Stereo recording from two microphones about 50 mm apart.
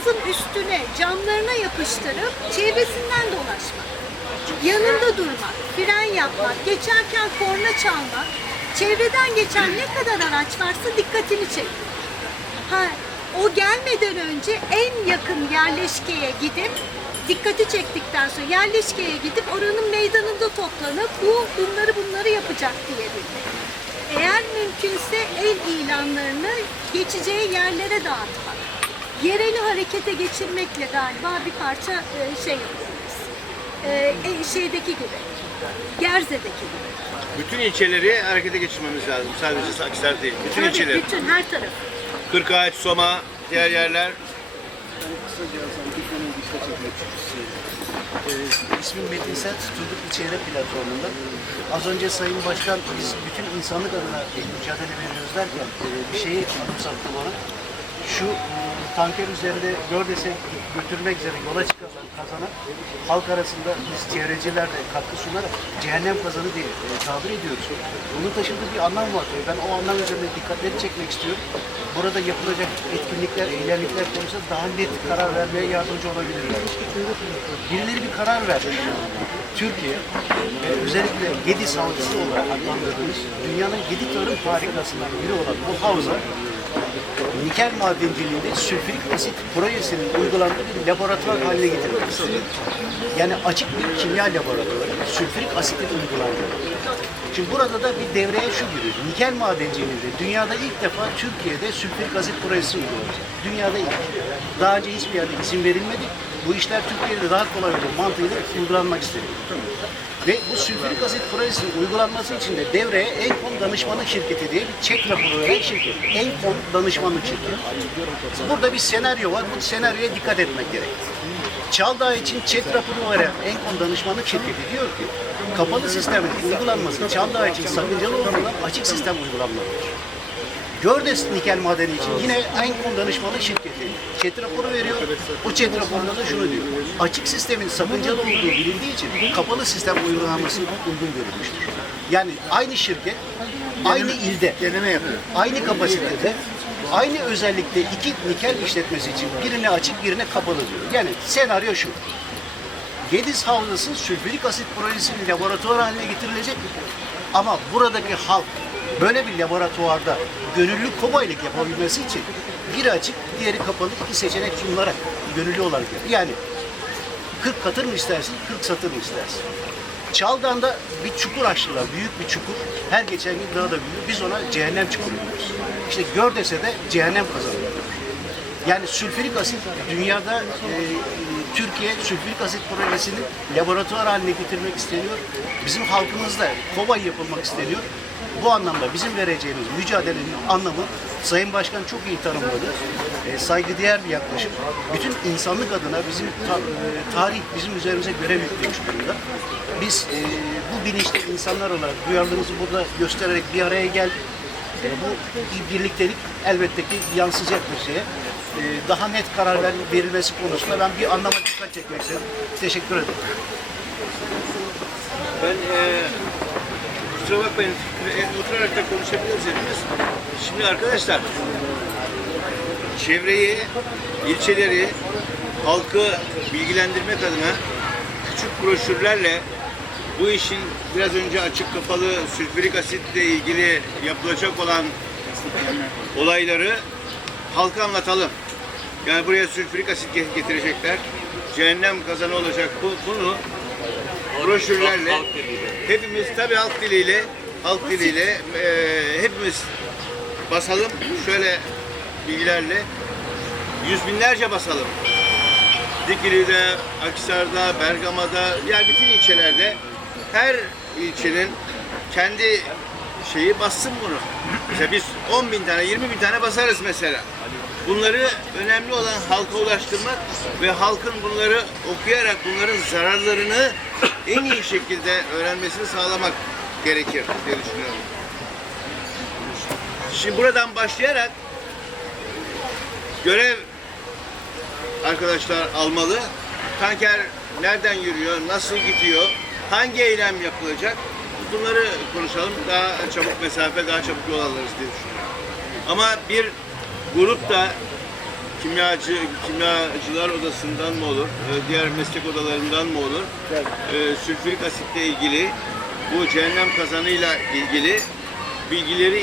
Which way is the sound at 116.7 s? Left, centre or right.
Centre.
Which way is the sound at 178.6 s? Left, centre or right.
Centre.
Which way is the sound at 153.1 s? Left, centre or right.
Centre.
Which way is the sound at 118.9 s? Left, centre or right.
Centre.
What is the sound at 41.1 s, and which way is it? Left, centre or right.
Speech, centre.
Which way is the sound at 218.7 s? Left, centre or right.
Centre.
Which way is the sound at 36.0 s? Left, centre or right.
Centre.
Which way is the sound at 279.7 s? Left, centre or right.
Centre.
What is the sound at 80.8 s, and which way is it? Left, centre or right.
Speech, centre.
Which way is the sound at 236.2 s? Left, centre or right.
Centre.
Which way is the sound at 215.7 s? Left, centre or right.
Left.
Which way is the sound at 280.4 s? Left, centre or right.
Centre.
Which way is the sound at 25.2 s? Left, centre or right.
Centre.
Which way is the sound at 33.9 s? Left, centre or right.
Centre.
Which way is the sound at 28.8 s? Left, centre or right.
Centre.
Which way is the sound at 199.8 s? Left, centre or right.
Centre.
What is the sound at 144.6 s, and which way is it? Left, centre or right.
Speech, left.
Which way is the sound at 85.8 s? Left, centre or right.
Centre.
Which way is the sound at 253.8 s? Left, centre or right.
Centre.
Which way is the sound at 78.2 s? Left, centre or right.
Centre.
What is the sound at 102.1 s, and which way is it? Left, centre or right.
Speech, centre.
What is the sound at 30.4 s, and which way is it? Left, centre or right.
Speech, centre.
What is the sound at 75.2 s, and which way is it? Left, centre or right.
Speech, centre.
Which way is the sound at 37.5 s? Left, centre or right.
Centre.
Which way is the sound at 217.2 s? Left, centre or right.
Centre.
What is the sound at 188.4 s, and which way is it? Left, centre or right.
Speech, centre.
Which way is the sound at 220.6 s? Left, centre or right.
Centre.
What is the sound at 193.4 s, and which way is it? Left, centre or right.
Speech, centre.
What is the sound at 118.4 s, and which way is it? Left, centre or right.
Speech, centre.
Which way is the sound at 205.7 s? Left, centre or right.
Centre.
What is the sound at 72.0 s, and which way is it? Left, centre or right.
Speech, centre.